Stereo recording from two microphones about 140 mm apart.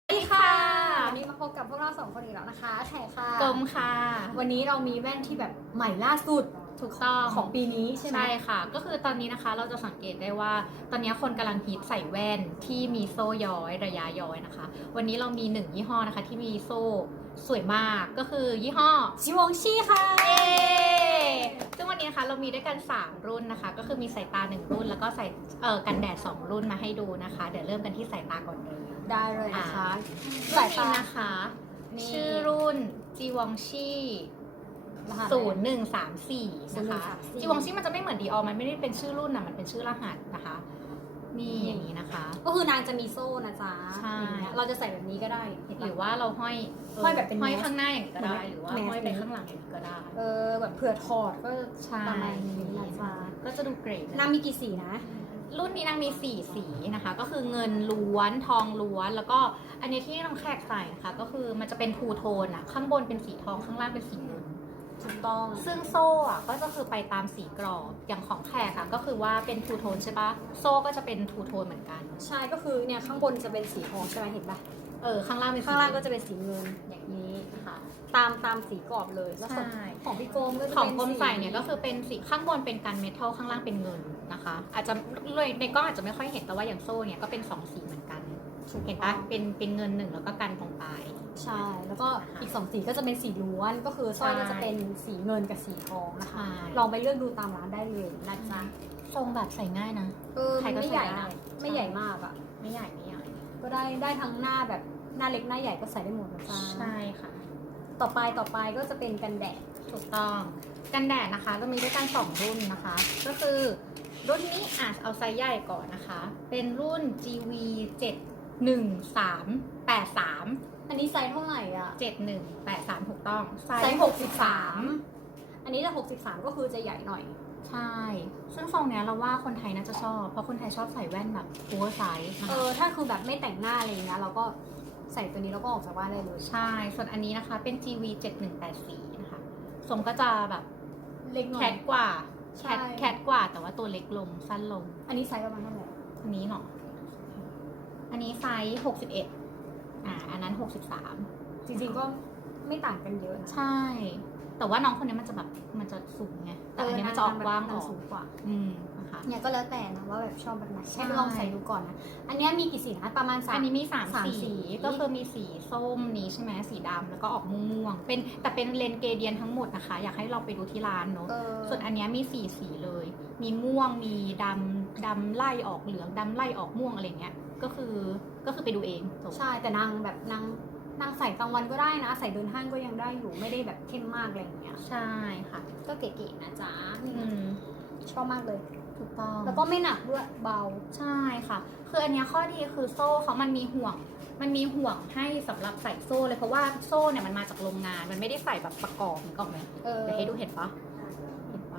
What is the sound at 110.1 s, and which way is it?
Speech, 15° left (ahead or behind).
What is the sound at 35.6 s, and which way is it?
A woman's voice, 5° left (ahead or behind).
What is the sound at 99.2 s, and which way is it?
Speech, 10° left (ahead or behind).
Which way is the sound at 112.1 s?
20° left (ahead or behind).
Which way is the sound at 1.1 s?
25° right (ahead or behind).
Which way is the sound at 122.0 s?
10° left (ahead or behind).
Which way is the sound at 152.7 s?
25° right (ahead or behind).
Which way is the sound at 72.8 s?
30° right (ahead or behind).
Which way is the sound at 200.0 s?
5° left (ahead or behind).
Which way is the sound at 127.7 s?
10° left (ahead or behind).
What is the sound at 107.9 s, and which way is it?
A woman's voice, 25° right (ahead or behind).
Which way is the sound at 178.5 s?
5° left (ahead or behind).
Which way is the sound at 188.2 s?
25° right (ahead or behind).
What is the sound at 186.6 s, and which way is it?
A woman's voice, 30° right (ahead or behind).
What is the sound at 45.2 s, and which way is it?
Speech, 25° right (ahead or behind).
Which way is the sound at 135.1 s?
25° right (ahead or behind).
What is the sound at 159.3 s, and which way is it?
A woman's voice, 25° right (ahead or behind).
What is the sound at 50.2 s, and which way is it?
Speech, 30° right (ahead or behind).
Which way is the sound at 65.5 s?
15° left (ahead or behind).